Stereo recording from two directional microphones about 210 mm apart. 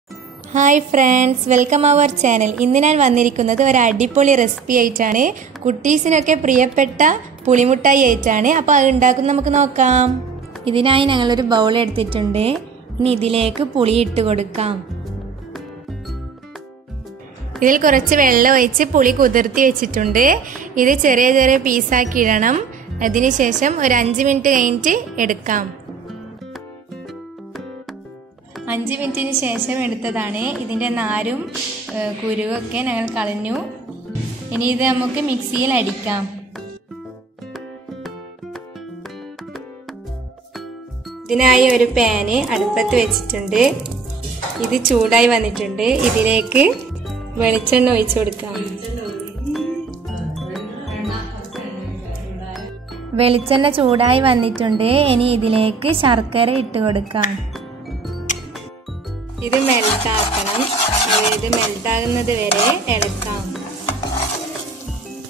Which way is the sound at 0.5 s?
35° right (ahead or behind).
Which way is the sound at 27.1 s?
Centre (ahead or behind).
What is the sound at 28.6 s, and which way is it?
A woman's voice, 10° right (ahead or behind).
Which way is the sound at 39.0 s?
Centre (ahead or behind).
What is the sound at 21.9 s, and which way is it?
A woman's voice, 40° right (ahead or behind).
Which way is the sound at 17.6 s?
40° right (ahead or behind).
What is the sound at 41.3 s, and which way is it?
Speech, centre (ahead or behind).